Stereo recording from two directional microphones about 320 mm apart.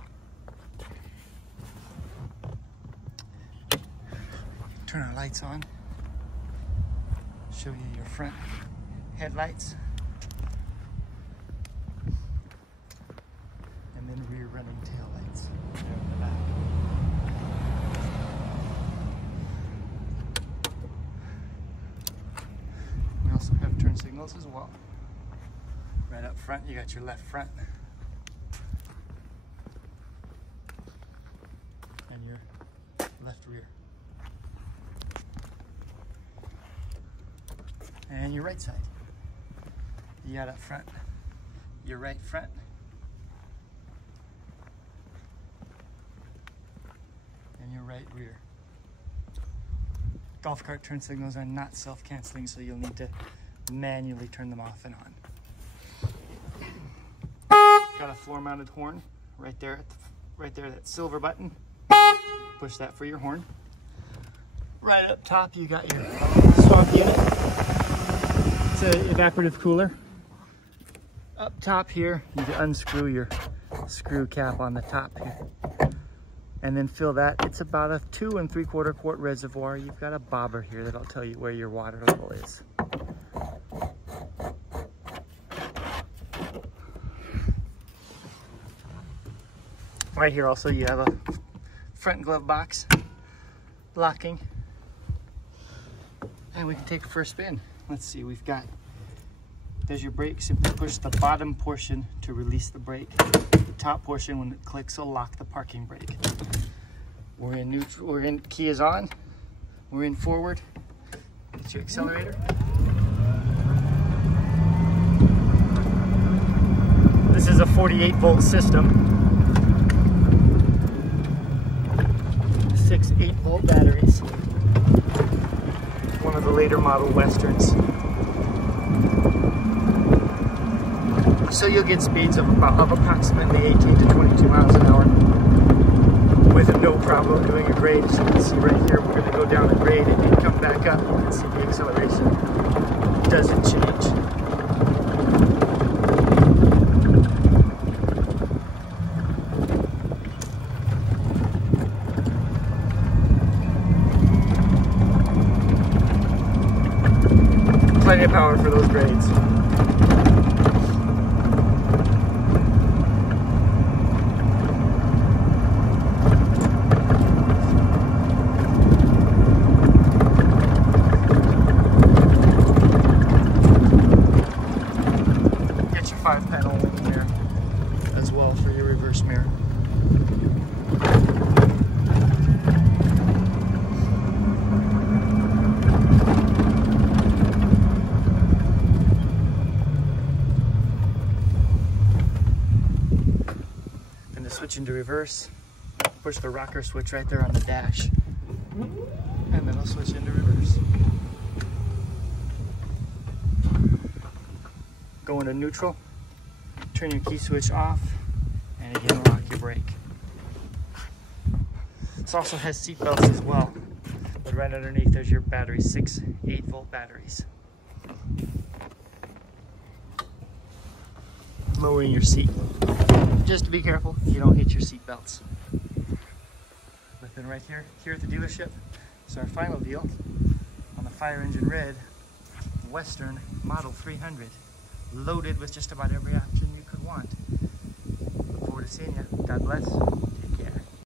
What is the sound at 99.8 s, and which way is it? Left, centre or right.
Speech, centre.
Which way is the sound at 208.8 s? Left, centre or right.
Centre.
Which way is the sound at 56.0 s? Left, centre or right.
Centre.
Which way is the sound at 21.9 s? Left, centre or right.
Centre.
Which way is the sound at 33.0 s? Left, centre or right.
Centre.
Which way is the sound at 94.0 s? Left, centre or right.
Centre.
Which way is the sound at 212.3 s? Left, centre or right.
Centre.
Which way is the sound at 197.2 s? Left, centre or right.
Centre.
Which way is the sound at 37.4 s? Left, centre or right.
Centre.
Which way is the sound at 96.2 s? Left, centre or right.
Centre.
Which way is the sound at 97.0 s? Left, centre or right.
Centre.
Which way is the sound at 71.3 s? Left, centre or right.
Centre.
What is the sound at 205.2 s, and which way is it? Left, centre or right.
Speech, centre.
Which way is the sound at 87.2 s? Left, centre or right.
Right.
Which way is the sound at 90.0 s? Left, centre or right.
Centre.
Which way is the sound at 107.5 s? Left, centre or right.
Centre.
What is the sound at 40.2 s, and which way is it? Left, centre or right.
Speech, centre.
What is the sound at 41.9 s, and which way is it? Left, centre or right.
Speech, centre.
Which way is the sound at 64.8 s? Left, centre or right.
Right.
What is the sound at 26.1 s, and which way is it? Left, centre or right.
Speech, centre.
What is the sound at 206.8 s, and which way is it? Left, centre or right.
Speech, centre.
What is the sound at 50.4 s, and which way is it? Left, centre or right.
Speech, centre.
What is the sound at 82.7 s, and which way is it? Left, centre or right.
Wood, centre.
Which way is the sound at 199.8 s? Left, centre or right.
Centre.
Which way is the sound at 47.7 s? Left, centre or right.
Centre.